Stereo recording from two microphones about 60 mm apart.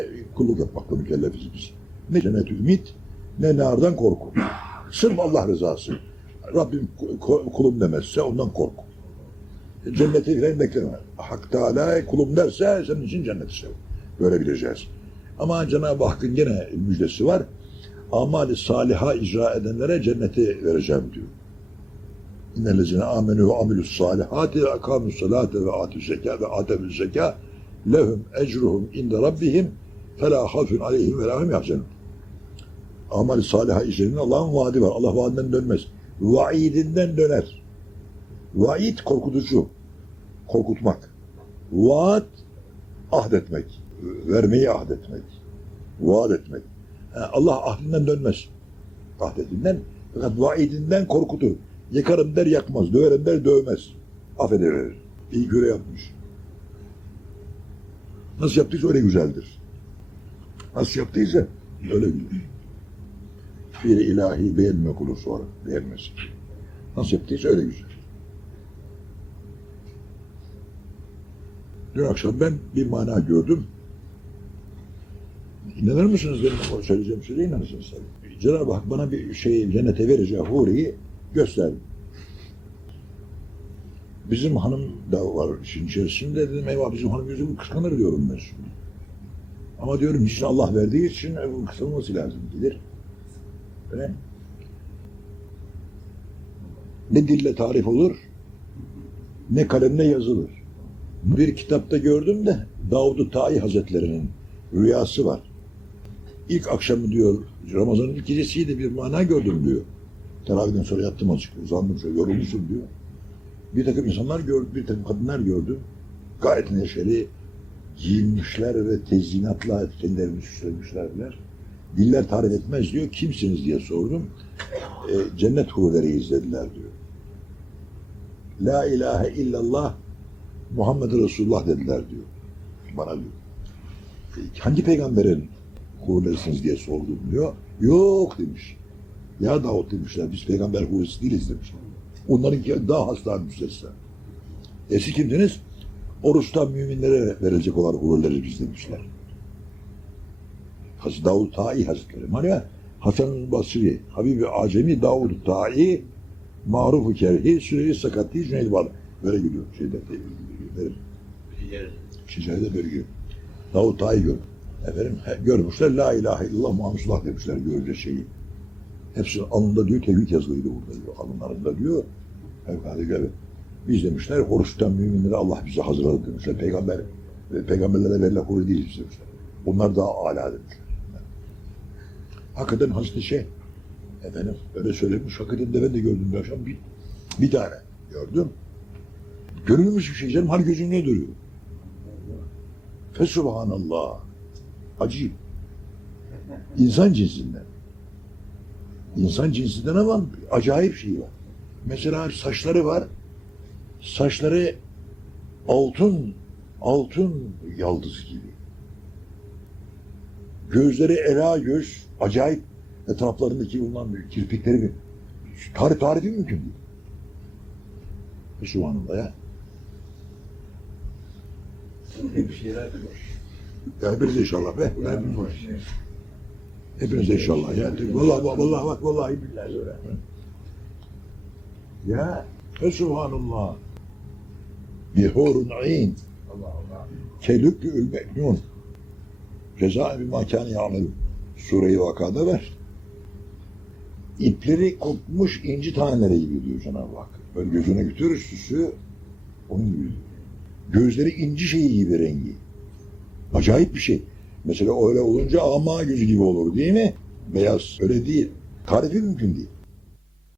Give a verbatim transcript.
kulluk yapmakla mükellefiz biz. Ne cennet ümit, ne nardan korku. Sırf Allah rızası. Rabbim kulum demezse ondan korku. Cenneti falan bekleme. Hak Teala kulum derse senin için cenneti sev. Böyle bileceğiz. Ama Cenab-ı Hakk'ın gene müjdesi var. Amali saliha icra edenlere cenneti vereceğim diyor. İnnellezine amenü ve amilus salihati ve akamus salate ve atü zeka ve atevül zeka lehum ecruhum inde rabbihim felâ hafun aleyhim ve lâhum yahzenun. Amali saliha icrenin Allah'ın vaadi var. Allah vaadinden dönmez. Vaidinden döner. Vaid korkutucu. Korkutmak. Vaat ahdetmek. Vermeyi ahdetmek. Vaat etmek. Yani Allah ahdinden dönmez. Ahdetinden. Fakat vaidinden korkutur. Yakarım der yakmaz. Döverim der dövmez. Affediverir. İyi göre yapmış. Nasıl yaptıysa öyle güzeldir. Nasıl yaptıysa öyle güzel. Fiili ilahi beğenmek olur sonra. Beğenmez. Nasıl yaptıysa öyle güzel. Dün akşam ben bir mana gördüm. İnanır mısınız benim söyleyeceğim söyle inanırsınız tabii. Cenab-ı Hak bana bir şey cennete vereceği huriyi gösterdi. Bizim hanım da var işin içerisinde. Dedim eyvah bizim hanım yüzü kıskanır diyorum ben şimdi. Ama diyorum hiç Allah verdiği için bunun kıskanılması lazım gelir. Öyle. Ne dille tarif olur, ne kalemle yazılır. Bir kitapta gördüm de Davud-u Ta'i Hazretleri'nin rüyası var. İlk akşamı diyor, Ramazan'ın ilk gecesiydi bir mana gördüm diyor. Teravihden sonra yattım azıcık, uzandım şöyle, yorulmuşum diyor. Bir takım insanlar gördüm, bir takım kadınlar gördüm. Gayet neşeli giyinmişler ve tezyinatla kendilerini süslemişlerler. Diller tarif etmez diyor, kimsiniz diye sordum. E, cennet hurleriyiz dediler diyor. La ilahe illallah Muhammed Resulullah dediler diyor. Bana diyor. E, hangi peygamberin hurlerisiniz diye sordum diyor. Yok demiş. Ya Davut demişler, biz peygamber hurisi değiliz demişler. Onlarınki daha hasta müstesna. E siz kimdiniz? Oruçta müminlere verilecek olan hurleri biz demişler. Hazreti Davud-u Ta'i Hazretleri. Hani Hasan-ı Basri, Habibi Acemi, Davud-u Ta'i, Maruf-u Kerhi, Süreyya Sakati, Cüneyd var. Böyle gidiyor şeyde. Verir. Şişede böyle gidiyor. Davud-u Ta'i gör. Efendim görmüşler. La ilahe illallah Muhammed demişler görünce şeyi. Hepsinin alnında diyor tevhid yazılıydı burada diyor. Alınlarında diyor. Fevkalade göre. Biz demişler oruçtan müminlere Allah bize hazırladı demişler. Peygamber ve peygamberlere verilen huri değiliz demişler. Onlar daha âlâ demişler. Hakikaten Hazreti şey, efendim öyle söylemiş, hakikaten de ben de gördüm bir akşam, bir, bir tane gördüm. Görülmüş bir şey canım, hani gözümde duruyor. Fesubhanallah, acayip. İnsan cinsinden. İnsan cinsinden ama acayip şey var. Mesela saçları var, saçları altın, altın yaldız gibi. Gözleri ela göz, acayip etraflarındaki bulunan kirpikleri tarif tarifi mümkün değil. Subhanallah ya. Bir şeyler var. Ya hepiniz inşallah be. Hepiniz var. Hepiniz inşallah ya. Vallahi vallahi bak vallahi billahi öyle. Ya Subhanallah. Bihurun ayn. Allah Allah. Kelükül meknun. Ceza bir makâne ya'melûn. Sure-i Vakâ'da var. İpleri kopmuş inci taneleri gibi diyor Cenab-ı Hak. Böyle gözüne götürür süsü, onun gibi diyor. Gözleri inci şeyi gibi rengi. Acayip bir şey. Mesela öyle olunca ama gözü gibi olur değil mi? Beyaz. Öyle değil. Tarifi mümkün değil.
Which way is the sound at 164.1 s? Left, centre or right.
Centre.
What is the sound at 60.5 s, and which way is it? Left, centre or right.
Speech, right.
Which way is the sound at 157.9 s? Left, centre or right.
Right.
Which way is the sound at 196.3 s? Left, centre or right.
Right.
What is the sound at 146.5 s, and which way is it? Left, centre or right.
Speech, centre.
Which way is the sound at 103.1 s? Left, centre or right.
Centre.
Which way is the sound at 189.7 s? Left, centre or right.
Centre.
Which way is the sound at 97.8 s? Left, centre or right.
Right.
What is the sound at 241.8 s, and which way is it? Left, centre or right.
Speech, centre.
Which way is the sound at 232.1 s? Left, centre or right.
Right.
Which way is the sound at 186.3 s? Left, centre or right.
Centre.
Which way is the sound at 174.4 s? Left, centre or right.
Centre.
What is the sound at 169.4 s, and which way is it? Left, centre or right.
A man's voice, centre.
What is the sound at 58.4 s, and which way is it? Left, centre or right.
Speech, right.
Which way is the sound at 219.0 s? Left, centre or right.
Right.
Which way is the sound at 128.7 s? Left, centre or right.
Right.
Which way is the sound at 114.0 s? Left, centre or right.
Right.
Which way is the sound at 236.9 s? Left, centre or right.
Right.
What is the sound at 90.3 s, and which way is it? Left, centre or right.
Speech, right.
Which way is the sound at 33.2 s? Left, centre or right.
Centre.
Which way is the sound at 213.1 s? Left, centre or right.
Centre.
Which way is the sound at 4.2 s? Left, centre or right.
Centre.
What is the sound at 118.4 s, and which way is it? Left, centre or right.
Speech, centre.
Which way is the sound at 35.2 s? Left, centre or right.
Right.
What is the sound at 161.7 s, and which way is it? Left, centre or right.
A man's voice, right.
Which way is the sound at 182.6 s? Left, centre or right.
Right.